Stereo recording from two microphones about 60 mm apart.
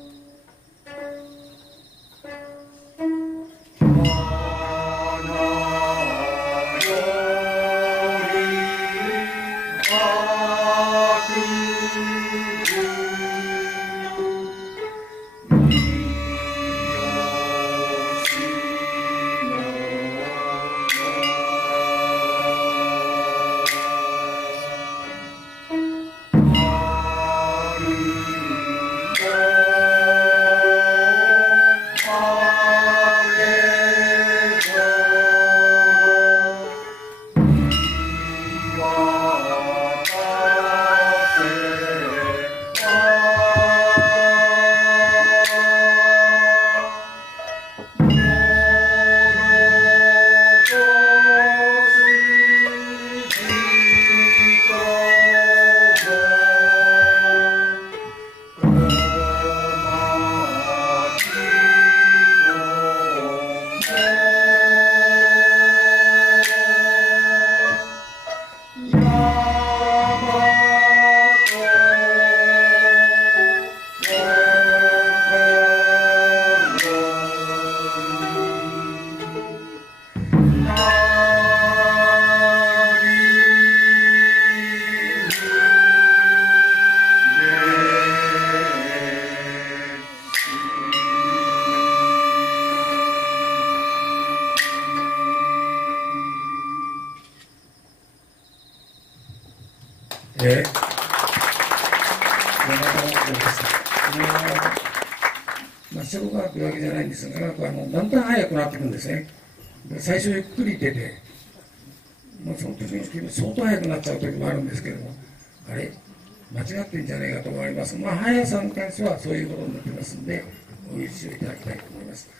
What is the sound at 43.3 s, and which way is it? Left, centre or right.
Music, centre.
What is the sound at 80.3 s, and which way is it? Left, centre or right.
Music, left.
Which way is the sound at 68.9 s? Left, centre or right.
Centre.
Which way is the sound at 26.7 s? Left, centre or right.
Centre.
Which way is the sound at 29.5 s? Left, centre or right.
Centre.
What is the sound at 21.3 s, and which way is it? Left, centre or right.
Music, centre.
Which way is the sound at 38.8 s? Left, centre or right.
Centre.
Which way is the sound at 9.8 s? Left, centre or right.
Centre.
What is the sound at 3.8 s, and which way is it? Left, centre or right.
Tubular bells, left.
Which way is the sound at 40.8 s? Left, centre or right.
Centre.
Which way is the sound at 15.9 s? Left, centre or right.
Centre.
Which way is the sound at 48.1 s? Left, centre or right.
Centre.